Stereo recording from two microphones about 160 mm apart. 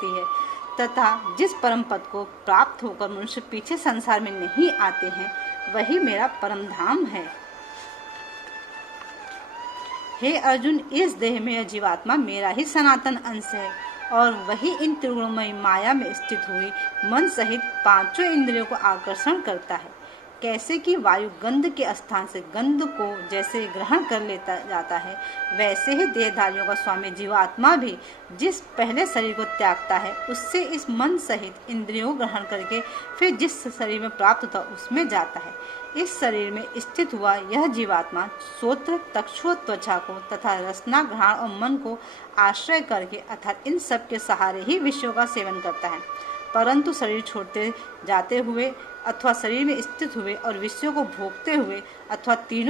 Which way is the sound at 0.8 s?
30° left (ahead or behind).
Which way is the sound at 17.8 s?
30° left (ahead or behind).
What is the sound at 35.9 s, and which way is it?
A woman's voice, 25° left (ahead or behind).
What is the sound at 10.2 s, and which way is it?
A woman's voice, 30° left (ahead or behind).